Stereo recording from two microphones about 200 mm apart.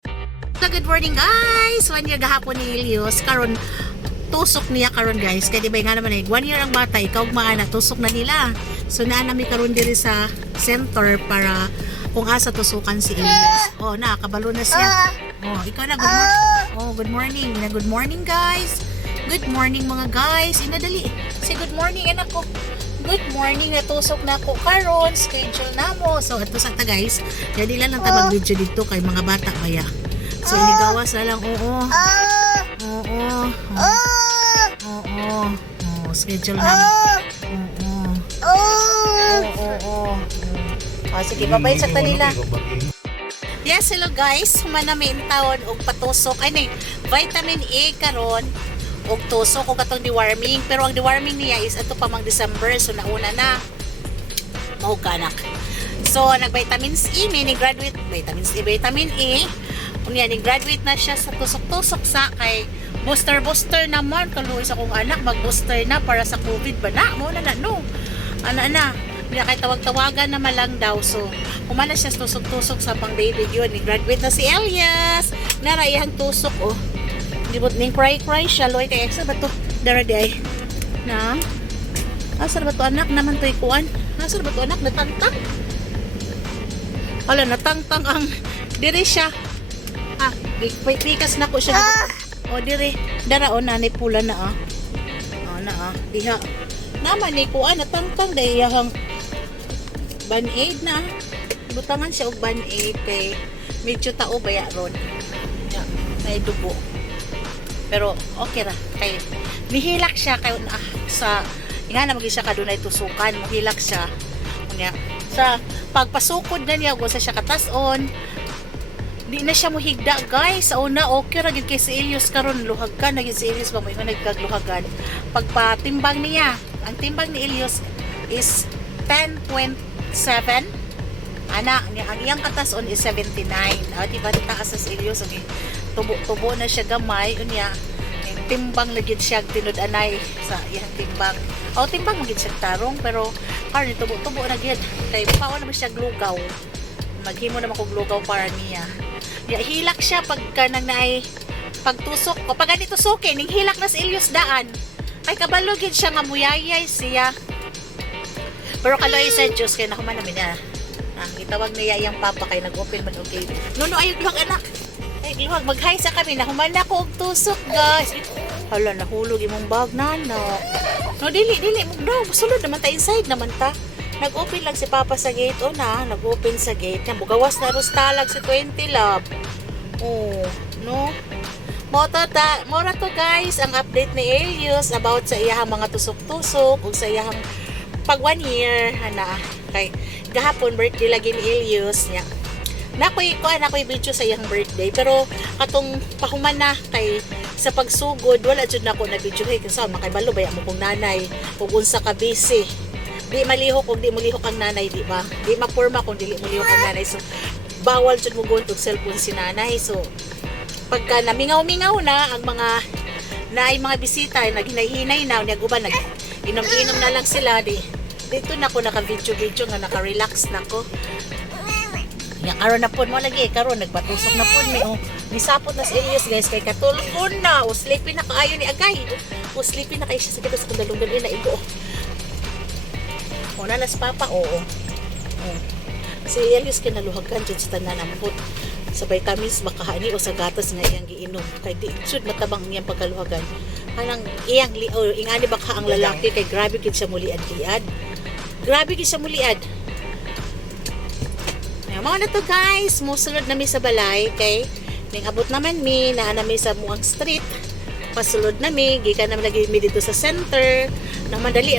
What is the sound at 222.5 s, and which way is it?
Speech, centre (ahead or behind).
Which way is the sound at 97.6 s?
35° left (ahead or behind).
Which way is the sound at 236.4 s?
Centre (ahead or behind).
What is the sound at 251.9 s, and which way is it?
A woman's voice, centre (ahead or behind).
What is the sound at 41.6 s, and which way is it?
Speech, 15° left (ahead or behind).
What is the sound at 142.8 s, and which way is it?
Speech, centre (ahead or behind).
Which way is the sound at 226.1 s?
5° right (ahead or behind).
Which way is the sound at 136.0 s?
Centre (ahead or behind).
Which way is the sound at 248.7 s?
Centre (ahead or behind).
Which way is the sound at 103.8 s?
15° left (ahead or behind).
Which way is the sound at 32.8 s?
Centre (ahead or behind).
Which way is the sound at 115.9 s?
Centre (ahead or behind).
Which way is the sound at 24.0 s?
15° left (ahead or behind).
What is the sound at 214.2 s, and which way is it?
Speech, 5° left (ahead or behind).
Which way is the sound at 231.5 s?
Centre (ahead or behind).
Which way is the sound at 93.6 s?
20° left (ahead or behind).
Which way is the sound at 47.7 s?
Centre (ahead or behind).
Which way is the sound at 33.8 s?
15° left (ahead or behind).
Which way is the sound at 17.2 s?
Centre (ahead or behind).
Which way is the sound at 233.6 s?
Centre (ahead or behind).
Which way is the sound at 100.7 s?
20° left (ahead or behind).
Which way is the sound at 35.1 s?
Centre (ahead or behind).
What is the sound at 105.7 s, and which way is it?
Music, centre (ahead or behind).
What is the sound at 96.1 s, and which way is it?
Speech, 20° left (ahead or behind).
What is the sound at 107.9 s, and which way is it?
Speech, centre (ahead or behind).